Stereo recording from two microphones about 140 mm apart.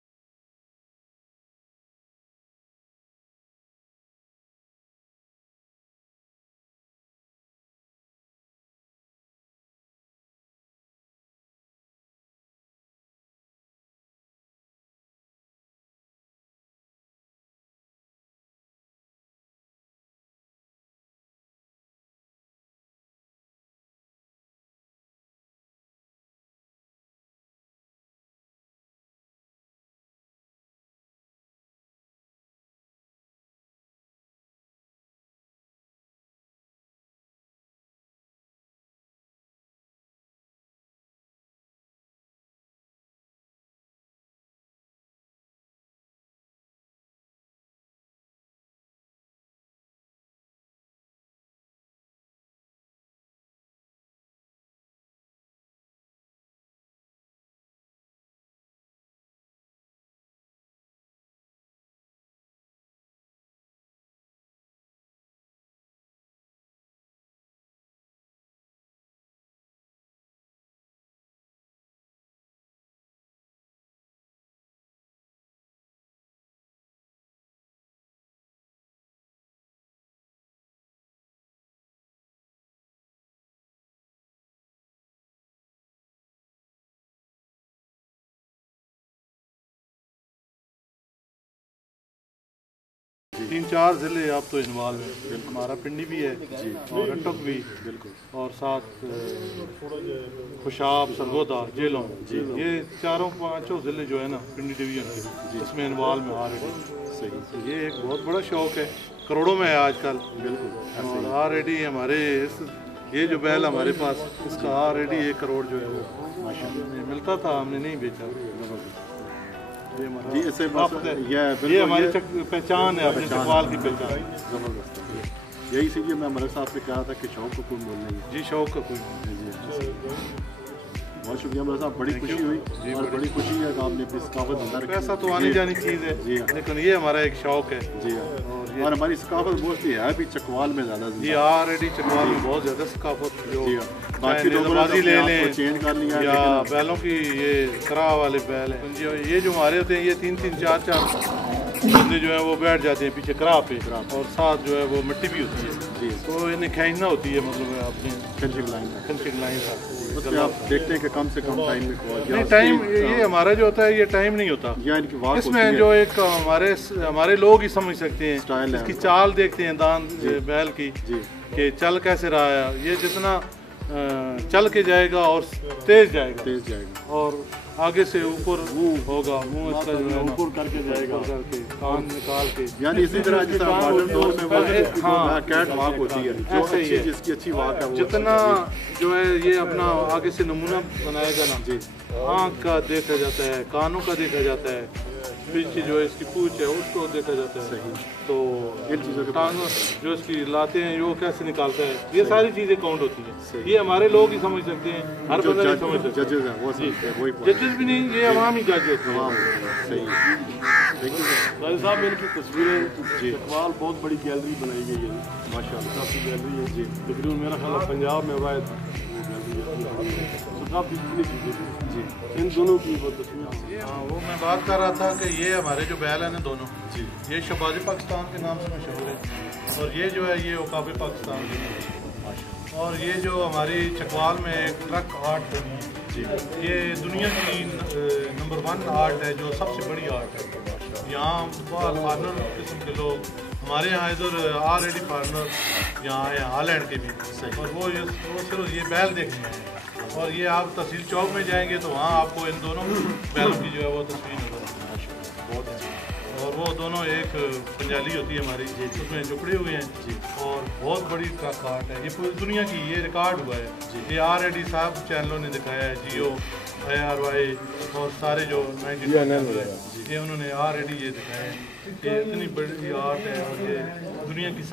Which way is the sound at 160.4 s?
5° left (ahead or behind).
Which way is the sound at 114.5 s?
Centre (ahead or behind).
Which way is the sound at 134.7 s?
Centre (ahead or behind).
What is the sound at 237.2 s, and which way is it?
Speech, 10° right (ahead or behind).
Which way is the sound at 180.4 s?
25° left (ahead or behind).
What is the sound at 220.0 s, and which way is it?
Speech, 30° right (ahead or behind).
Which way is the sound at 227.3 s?
5° left (ahead or behind).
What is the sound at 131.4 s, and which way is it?
Speech, 5° left (ahead or behind).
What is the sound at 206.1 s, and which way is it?
Speech, centre (ahead or behind).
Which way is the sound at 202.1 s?
Centre (ahead or behind).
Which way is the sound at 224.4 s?
5° left (ahead or behind).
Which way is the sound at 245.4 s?
10° right (ahead or behind).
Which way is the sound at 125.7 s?
Centre (ahead or behind).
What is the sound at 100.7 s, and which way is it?
Speech, centre (ahead or behind).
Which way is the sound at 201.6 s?
25° right (ahead or behind).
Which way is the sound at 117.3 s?
5° left (ahead or behind).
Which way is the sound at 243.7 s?
5° left (ahead or behind).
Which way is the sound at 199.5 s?
30° right (ahead or behind).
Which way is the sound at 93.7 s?
Centre (ahead or behind).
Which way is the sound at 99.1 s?
25° right (ahead or behind).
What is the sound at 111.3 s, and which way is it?
Speech, centre (ahead or behind).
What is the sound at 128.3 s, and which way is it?
Speech, centre (ahead or behind).